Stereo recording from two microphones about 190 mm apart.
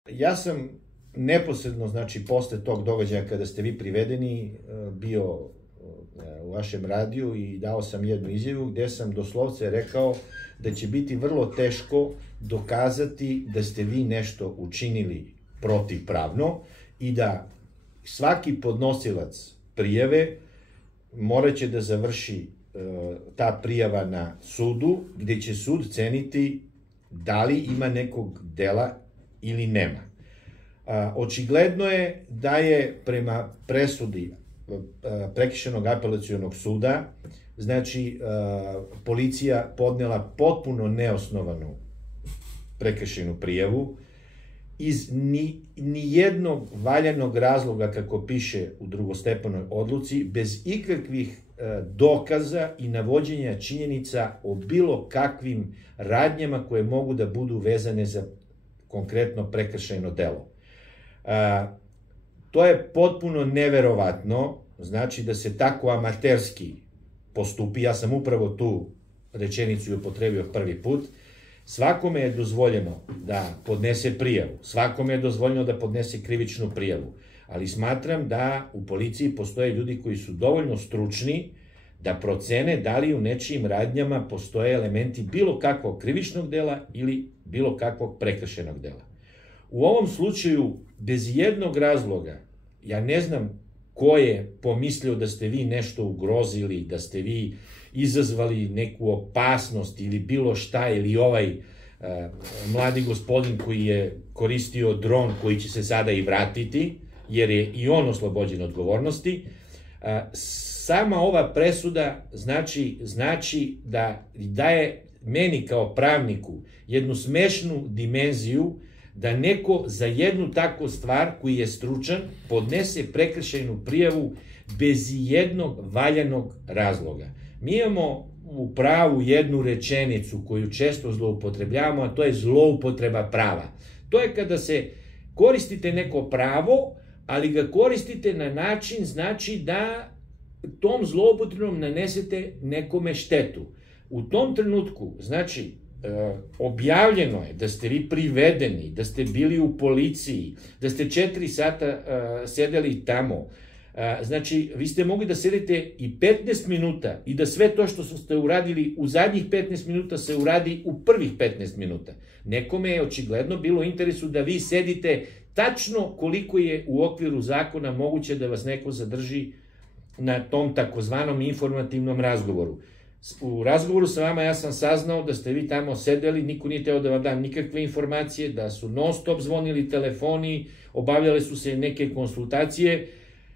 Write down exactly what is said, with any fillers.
Ja sam neposredno, znači, posle tog događaja kada ste vi privedeni, bio u vašem radiju i dao sam jednu izjavu gde sam doslovce rekao da će biti vrlo teško dokazati da ste vi nešto učinili protivpravno i da svaki podnosilac prijave moraće da završi ta prijava na sudu, gde će sud ceniti da li ima nekog dela ili nema. Očigledno je da je prema presudi Prekršajnog apelacionog suda, znači, policija podnela potpuno neosnovanu prekršajnu prijavu iz nijednog valjanog razloga, kako piše u drugostepenoj odluci, bez ikakvih dokaza i navođenja činjenica o bilo kakvim radnjama koje mogu da budu vezane za konkretno prekršajno delo. To je potpuno neverovatno, znači da se tako amaterski postupi, ja sam upravo tu rečenicu upotrebio prvi put. Svakome je dozvoljeno da podnese prijavu, svakome je dozvoljeno da podnese krivičnu prijavu, ali smatram da u policiji postoje ljudi koji su dovoljno stručni da procene da li u nečijim radnjama postoje elementi bilo kakvog krivičnog dela ili bilo kakvog prekršajnog dela. U ovom slučaju, bez jednog razloga, ja ne znam ko je pomislio da ste vi nešto ugrozili, da ste vi izazvali neku opasnost ili bilo šta, ili ovaj mladi gospodin koji je koristio dron, koji će se sada i vratiti, jer je i on oslobođen odgovornosti. Sama ova presuda znači da daje meni kao pravniku jednu smešnu dimenziju da neko za jednu takvu stvar, koji je stručan, podnese prekršajnu prijavu bez jednog valjanog razloga. Mi imamo u pravu jednu rečenicu koju često zloupotrebljavamo, a to je zloupotreba prava. To je kada se koristite neko pravo, ali ga koristite na način, znači da tom zloupotrebom nanesete nekome štetu. U tom trenutku, znači, objavljeno je da ste vi privedeni, da ste bili u policiji, da ste četiri sata sedeli tamo. Znači, vi ste mogli da sedete i petnaest minuta i da sve to što ste uradili u zadnjih petnaest minuta se uradi u prvih petnaest minuta. Nekome je očigledno bilo u interesu da vi sedite tačno koliko je u okviru zakona moguće da vas neko zadrži na tom takozvanom informativnom razgovoru. U razgovoru sa vama ja sam saznao da ste vi tamo sedeli, niko nije teo da vam da nikakve informacije, da su non stop zvonili telefoni, obavljale su se neke konsultacije.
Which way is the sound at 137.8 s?
5° left (ahead or behind).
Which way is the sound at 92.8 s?
5° left (ahead or behind).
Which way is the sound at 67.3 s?
Centre (ahead or behind).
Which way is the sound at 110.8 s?
5° left (ahead or behind).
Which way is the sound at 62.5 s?
Centre (ahead or behind).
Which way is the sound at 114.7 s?
Centre (ahead or behind).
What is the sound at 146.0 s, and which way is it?
Speech, 5° left (ahead or behind).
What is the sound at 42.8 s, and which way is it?
Speech, centre (ahead or behind).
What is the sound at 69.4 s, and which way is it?
Speech, centre (ahead or behind).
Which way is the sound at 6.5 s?
5° left (ahead or behind).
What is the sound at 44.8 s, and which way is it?
Speech, centre (ahead or behind).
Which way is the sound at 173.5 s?
5° left (ahead or behind).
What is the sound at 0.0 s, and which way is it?
Speech, 5° left (ahead or behind).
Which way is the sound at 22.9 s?
5° left (ahead or behind).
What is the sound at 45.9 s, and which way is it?
Speech, centre (ahead or behind).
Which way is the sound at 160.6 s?
5° left (ahead or behind).